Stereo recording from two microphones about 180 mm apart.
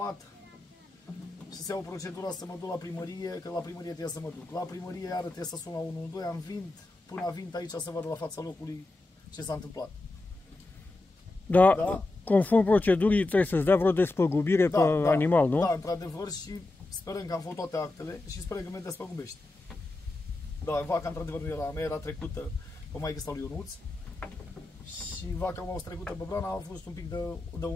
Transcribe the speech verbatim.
Și se iau procedura să mă duc la primărie, că la primărie trebuie să mă duc. La primărie iară trebuie să sun la unu unu doi, am vint, până am vint aici să văd la fața locului ce s-a întâmplat. Da, da, conform procedurii trebuie să-ți dea vreo despăgubire da, pe da, animal, nu? Da, într-adevăr, și sperăm că am făcut toate actele și sperăm că mi-e despăgubește. Da, vaca într-adevăr nu era a mea, era trecută pe maică-sa lui Ionuț și vaca m-a trecută pe brana, a fost un pic de, de un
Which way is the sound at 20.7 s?
15° left (ahead or behind).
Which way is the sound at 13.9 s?
10° left (ahead or behind).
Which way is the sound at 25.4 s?
10° left (ahead or behind).